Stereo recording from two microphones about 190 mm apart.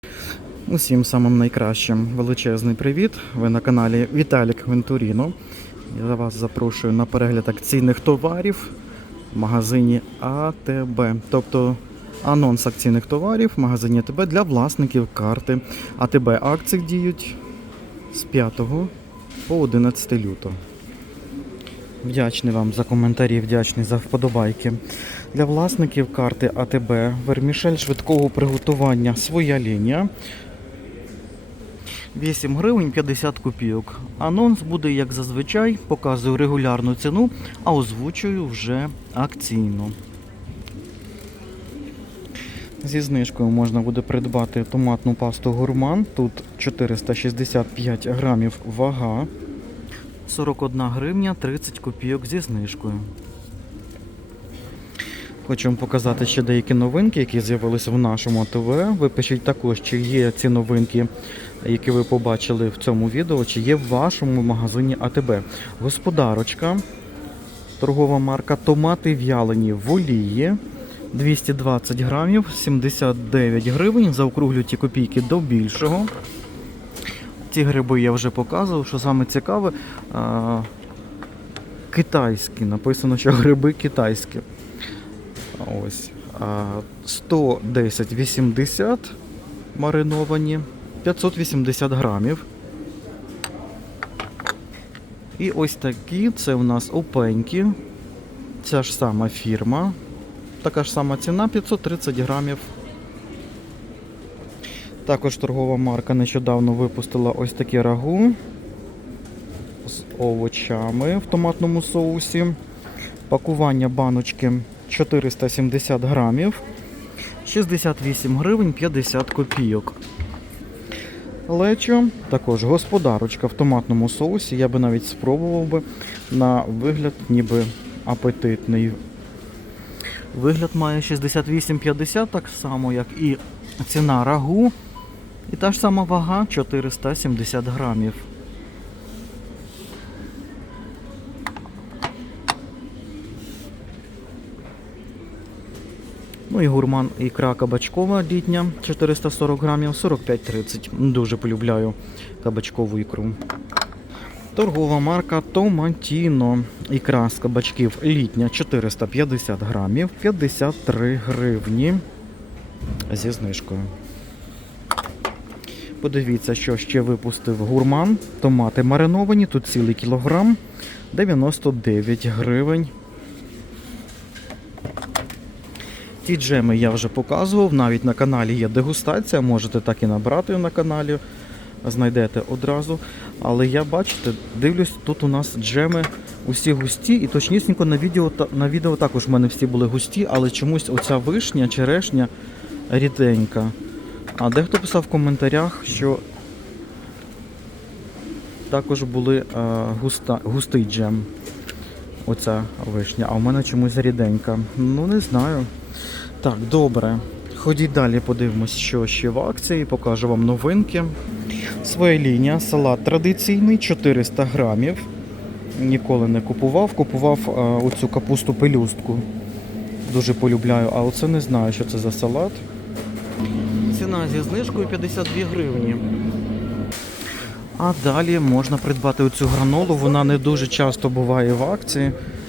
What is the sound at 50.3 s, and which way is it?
Speech, 10° left (ahead or behind).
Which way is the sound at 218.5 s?
15° left (ahead or behind).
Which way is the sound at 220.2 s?
Centre (ahead or behind).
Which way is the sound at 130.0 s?
10° left (ahead or behind).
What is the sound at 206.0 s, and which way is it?
A man's voice, 25° left (ahead or behind).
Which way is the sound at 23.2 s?
10° left (ahead or behind).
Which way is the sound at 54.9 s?
5° left (ahead or behind).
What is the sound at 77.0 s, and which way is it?
Speech, 5° left (ahead or behind).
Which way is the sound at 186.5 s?
5° left (ahead or behind).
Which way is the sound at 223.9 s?
5° left (ahead or behind).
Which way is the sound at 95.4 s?
5° left (ahead or behind).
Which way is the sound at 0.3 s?
15° right (ahead or behind).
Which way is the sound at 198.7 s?
10° left (ahead or behind).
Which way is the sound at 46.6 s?
10° left (ahead or behind).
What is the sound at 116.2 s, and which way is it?
Speech, 5° left (ahead or behind).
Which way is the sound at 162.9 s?
5° left (ahead or behind).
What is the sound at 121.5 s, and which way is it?
Speech, 5° left (ahead or behind).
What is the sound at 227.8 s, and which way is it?
Speech, 5° left (ahead or behind).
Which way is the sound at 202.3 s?
5° left (ahead or behind).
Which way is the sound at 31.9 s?
5° left (ahead or behind).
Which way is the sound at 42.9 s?
5° left (ahead or behind).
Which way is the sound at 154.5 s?
Centre (ahead or behind).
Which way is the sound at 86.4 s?
5° left (ahead or behind).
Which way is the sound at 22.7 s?
5° left (ahead or behind).